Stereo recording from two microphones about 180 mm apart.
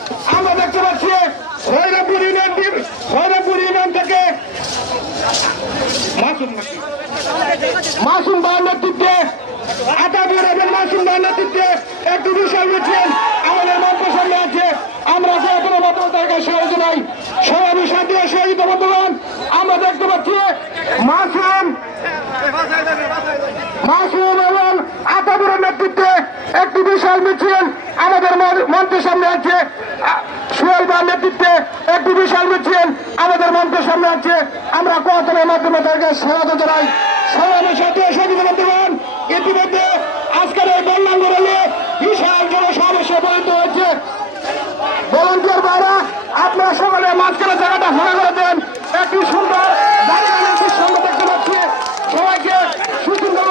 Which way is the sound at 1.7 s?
50° left (ahead or behind).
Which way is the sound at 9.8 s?
45° left (ahead or behind).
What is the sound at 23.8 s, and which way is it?
A man's voice, 25° left (ahead or behind).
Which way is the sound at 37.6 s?
40° left (ahead or behind).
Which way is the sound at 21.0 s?
20° left (ahead or behind).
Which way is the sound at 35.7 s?
15° left (ahead or behind).